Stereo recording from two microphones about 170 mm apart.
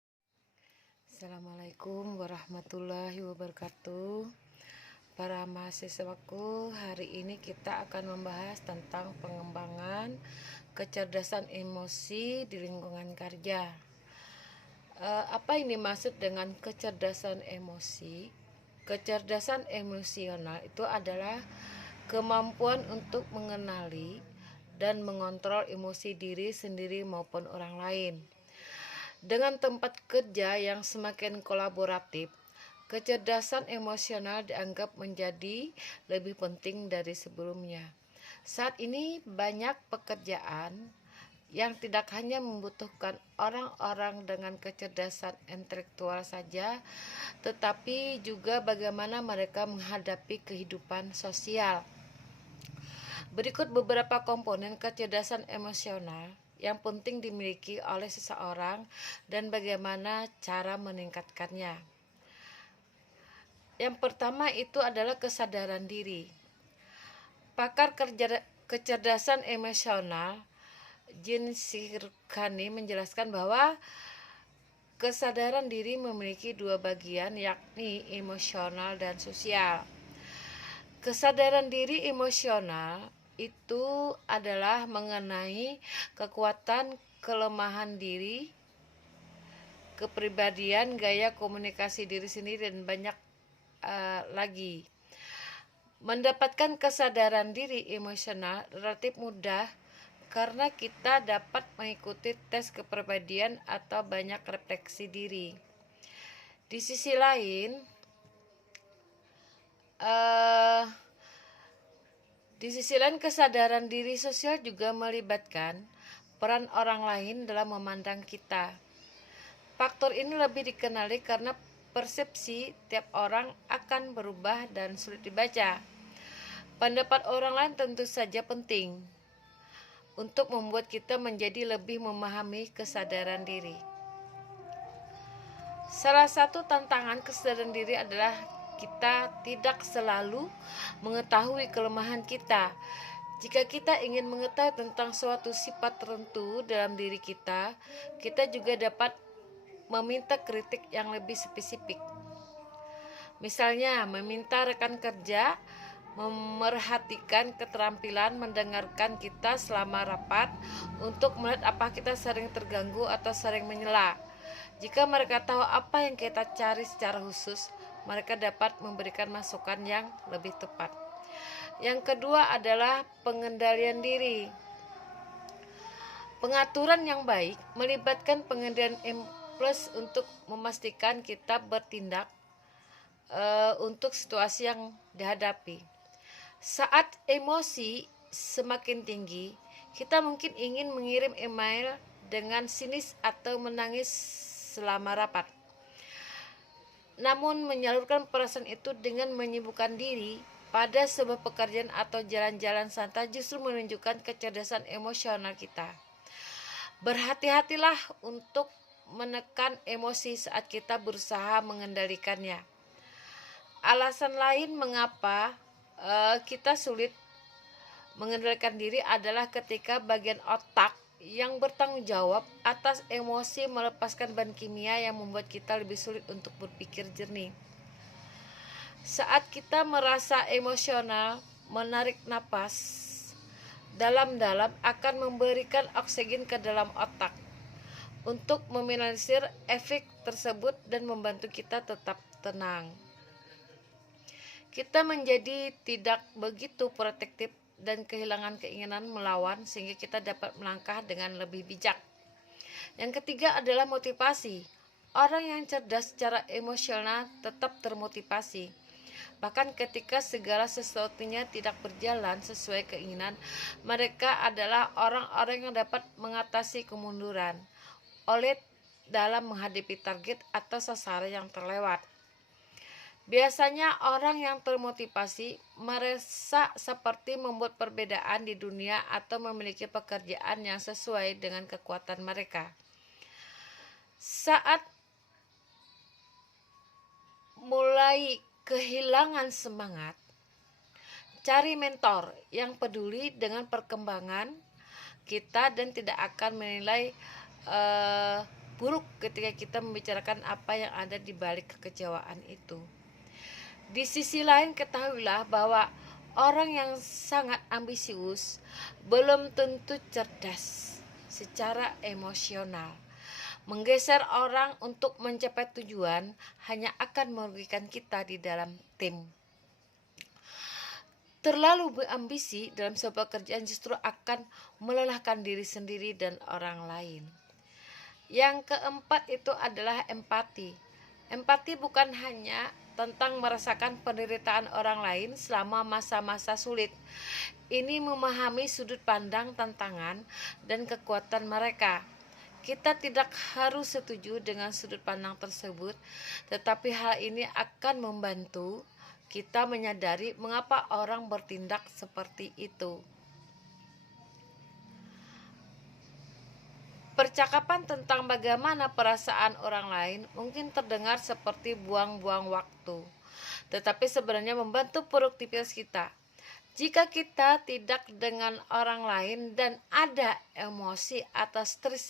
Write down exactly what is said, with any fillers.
Assalamualaikum warahmatullahi wabarakatuh. Para mahasiswaku, hari ini kita akan membahas tentang pengembangan kecerdasan emosi di lingkungan kerja. Uh, apa ini maksud dengan kecerdasan emosi? Kecerdasan emosional itu adalah kemampuan untuk mengenali dan mengontrol emosi diri sendiri maupun orang lain. Dengan tempat kerja yang semakin kolaboratif, kecerdasan emosional dianggap menjadi lebih penting dari sebelumnya. Saat ini banyak pekerjaan yang tidak hanya membutuhkan orang-orang dengan kecerdasan intelektual saja, tetapi juga bagaimana mereka menghadapi kehidupan sosial. Berikut beberapa komponen kecerdasan emosional yang penting dimiliki oleh seseorang dan bagaimana cara meningkatkannya. Yang pertama itu adalah kesadaran diri. Pakar kerja, kecerdasan emosional Gene Shirkani menjelaskan bahwa kesadaran diri memiliki dua bagian, yakni emosional dan sosial. Kesadaran diri emosional itu adalah mengenai kekuatan, kelemahan diri, kepribadian, gaya komunikasi diri sendiri, dan banyak uh, lagi. Mendapatkan kesadaran diri emosional relatif mudah karena kita dapat mengikuti tes kepribadian atau banyak refleksi diri. Di sisi lain, uh, Di sisi lain, kesadaran diri sosial juga melibatkan peran orang lain dalam memandang kita. Faktor ini lebih dikenali karena persepsi tiap orang akan berubah dan sulit dibaca. Pendapat orang lain tentu saja penting untuk membuat kita menjadi lebih memahami kesadaran diri. Salah satu tantangan kesadaran diri adalah kita tidak selalu mengetahui kelemahan kita. Jika kita ingin mengetahui tentang suatu sifat tertentu dalam diri kita, kita juga dapat meminta kritik yang lebih spesifik. Misalnya, meminta rekan kerja memerhatikan keterampilan mendengarkan kita selama rapat untuk melihat apa kita sering terganggu atau sering menyela. Jika mereka tahu apa yang kita cari secara khusus, mereka dapat memberikan masukan yang lebih tepat. Yang kedua adalah pengendalian diri. Pengaturan yang baik melibatkan pengendalian impulsi untuk memastikan kita bertindak uh, untuk situasi yang dihadapi. Saat emosi semakin tinggi, kita mungkin ingin mengirim email dengan sinis atau menangis selama rapat. namun menyalurkan perasaan itu dengan menyibukkan diri pada sebuah pekerjaan atau jalan-jalan santai justru menunjukkan kecerdasan emosional kita. Berhati-hatilah untuk menekan emosi saat kita berusaha mengendalikannya. Alasan lain mengapa uh, kita sulit mengendalikan diri adalah ketika bagian otak yang bertanggung jawab atas emosi melepaskan bahan kimia yang membuat kita lebih sulit untuk berpikir jernih. Saat kita merasa emosional, menarik napas dalam-dalam akan memberikan oksigen ke dalam otak untuk meminimalisir efek tersebut dan membantu kita tetap tenang. Kita menjadi tidak begitu protektif dan kehilangan keinginan melawan sehingga kita dapat melangkah dengan lebih bijak. Yang ketiga adalah motivasi. Orang yang cerdas secara emosional tetap termotivasi. Bahkan ketika segala sesuatunya tidak berjalan sesuai keinginan, mereka adalah orang-orang yang dapat mengatasi kemunduran oleh dalam menghadapi target atau sasaran yang terlewat. Biasanya orang yang termotivasi merasa seperti membuat perbedaan di dunia atau memiliki pekerjaan yang sesuai dengan kekuatan mereka. Saat mulai kehilangan semangat, cari mentor yang peduli dengan perkembangan kita dan tidak akan menilai uh, buruk ketika kita membicarakan apa yang ada di balik kekecewaan itu. Di sisi lain, ketahuilah bahwa orang yang sangat ambisius belum tentu cerdas secara emosional. Menggeser orang untuk mencapai tujuan hanya akan merugikan kita di dalam tim. Terlalu berambisi dalam sebuah pekerjaan justru akan melelahkan diri sendiri dan orang lain. Yang keempat itu adalah empati. Empati bukan hanya tentang merasakan penderitaan orang lain selama masa-masa sulit. Ini memahami sudut pandang, tantangan, dan kekuatan mereka. Kita tidak harus setuju dengan sudut pandang tersebut, tetapi hal ini akan membantu kita menyadari mengapa orang bertindak seperti itu. Percakapan tentang bagaimana perasaan orang lain mungkin terdengar seperti buang-buang waktu, tetapi sebenarnya membantu produktivitas kita. Jika kita tidak dengan orang lain dan ada emosi atas stres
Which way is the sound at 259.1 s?
5° right (ahead or behind).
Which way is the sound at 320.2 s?
5° right (ahead or behind).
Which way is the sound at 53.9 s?
5° right (ahead or behind).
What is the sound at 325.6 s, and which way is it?
Speech, centre (ahead or behind).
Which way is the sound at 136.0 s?
5° right (ahead or behind).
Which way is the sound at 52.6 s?
5° right (ahead or behind).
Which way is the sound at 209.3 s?
5° right (ahead or behind).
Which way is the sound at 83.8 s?
15° left (ahead or behind).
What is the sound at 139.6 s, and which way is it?
A woman's voice, 5° right (ahead or behind).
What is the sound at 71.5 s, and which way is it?
Speech, 5° right (ahead or behind).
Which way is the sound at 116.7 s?
5° right (ahead or behind).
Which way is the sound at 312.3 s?
5° right (ahead or behind).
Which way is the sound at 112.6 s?
5° right (ahead or behind).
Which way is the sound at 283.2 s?
Centre (ahead or behind).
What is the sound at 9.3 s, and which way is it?
Speech, 15° left (ahead or behind).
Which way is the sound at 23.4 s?
5° right (ahead or behind).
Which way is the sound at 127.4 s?
5° right (ahead or behind).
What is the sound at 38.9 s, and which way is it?
A woman's voice, 5° right (ahead or behind).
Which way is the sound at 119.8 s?
5° right (ahead or behind).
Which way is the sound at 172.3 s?
5° right (ahead or behind).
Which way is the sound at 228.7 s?
5° right (ahead or behind).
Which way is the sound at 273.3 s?
5° right (ahead or behind).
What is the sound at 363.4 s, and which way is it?
Speech, 5° right (ahead or behind).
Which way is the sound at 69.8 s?
5° right (ahead or behind).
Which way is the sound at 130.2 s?
10° right (ahead or behind).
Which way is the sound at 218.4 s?
5° right (ahead or behind).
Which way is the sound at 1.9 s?
10° left (ahead or behind).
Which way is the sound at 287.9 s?
5° right (ahead or behind).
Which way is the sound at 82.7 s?
5° right (ahead or behind).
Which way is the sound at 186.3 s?
5° right (ahead or behind).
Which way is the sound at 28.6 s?
5° right (ahead or behind).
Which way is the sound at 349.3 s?
5° right (ahead or behind).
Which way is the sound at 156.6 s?
5° right (ahead or behind).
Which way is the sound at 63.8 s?
Centre (ahead or behind).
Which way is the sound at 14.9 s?
5° right (ahead or behind).